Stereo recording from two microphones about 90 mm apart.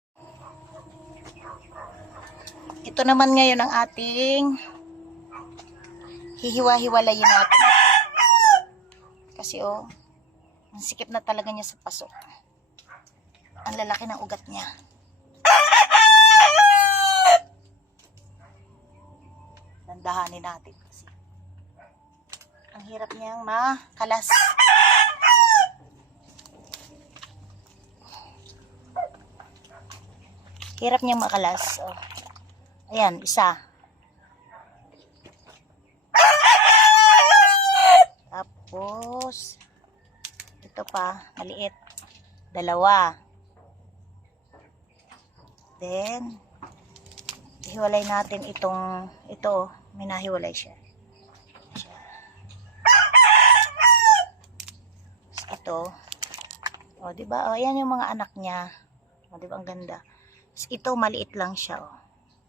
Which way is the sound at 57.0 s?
40° left (ahead or behind).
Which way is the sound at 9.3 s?
30° left (ahead or behind).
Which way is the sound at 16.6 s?
10° right (ahead or behind).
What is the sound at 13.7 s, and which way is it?
A woman's voice, 30° left (ahead or behind).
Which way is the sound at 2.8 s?
10° left (ahead or behind).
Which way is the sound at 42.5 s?
40° left (ahead or behind).